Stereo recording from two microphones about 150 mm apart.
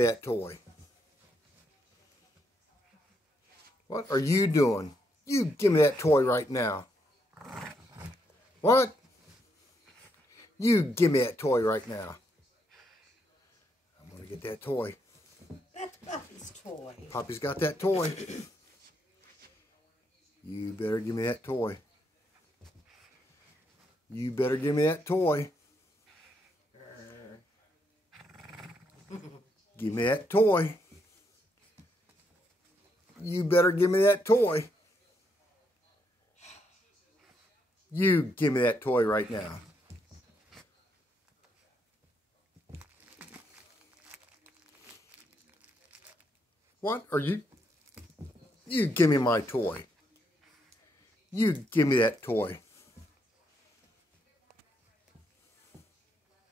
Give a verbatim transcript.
that toy. What are you doing? You give me that toy right now. What? You give me that toy right now. I'm going to get that toy. That's Puppy's toy. Puppy's got that toy. You better give me that toy. You better give me that toy. Give me that toy. You better give me that toy. You give me that toy right now. What are you? You give me my toy. You give me that toy.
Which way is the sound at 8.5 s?
20° left (ahead or behind).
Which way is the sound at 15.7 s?
50° left (ahead or behind).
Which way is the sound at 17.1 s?
20° left (ahead or behind).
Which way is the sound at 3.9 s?
20° left (ahead or behind).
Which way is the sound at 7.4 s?
Centre (ahead or behind).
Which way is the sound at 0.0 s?
20° left (ahead or behind).